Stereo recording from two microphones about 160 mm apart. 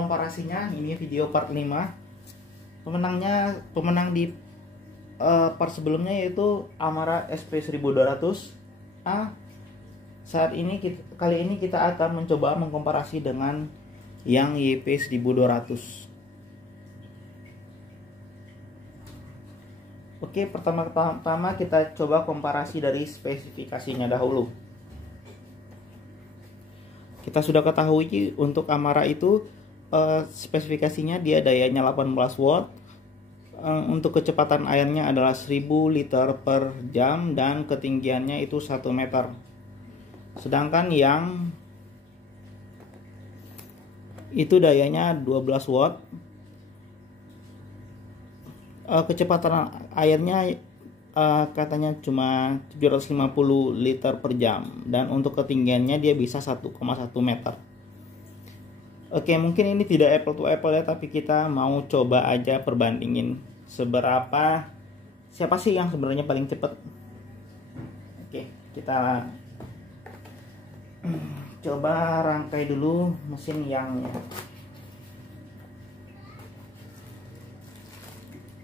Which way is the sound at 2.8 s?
30° left (ahead or behind).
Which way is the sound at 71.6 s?
15° left (ahead or behind).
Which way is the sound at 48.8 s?
55° left (ahead or behind).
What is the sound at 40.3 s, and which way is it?
Speech, 50° left (ahead or behind).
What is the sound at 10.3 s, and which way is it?
Speech, 50° left (ahead or behind).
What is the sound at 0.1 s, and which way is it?
Speech, 65° left (ahead or behind).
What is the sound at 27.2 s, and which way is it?
Speech, 40° left (ahead or behind).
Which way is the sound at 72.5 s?
35° left (ahead or behind).